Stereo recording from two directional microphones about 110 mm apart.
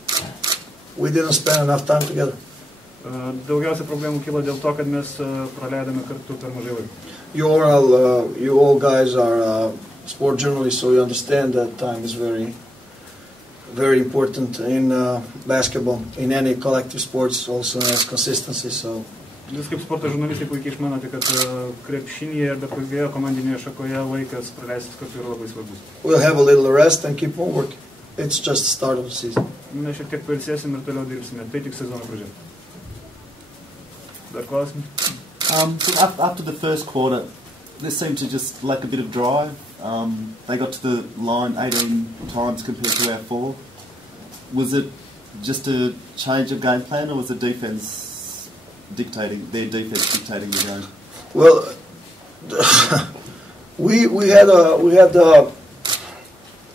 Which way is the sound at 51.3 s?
10° right (ahead or behind).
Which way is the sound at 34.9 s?
40° right (ahead or behind).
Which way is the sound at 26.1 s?
5° right (ahead or behind).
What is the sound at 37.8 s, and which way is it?
Speech, 45° right (ahead or behind).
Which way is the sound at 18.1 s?
5° right (ahead or behind).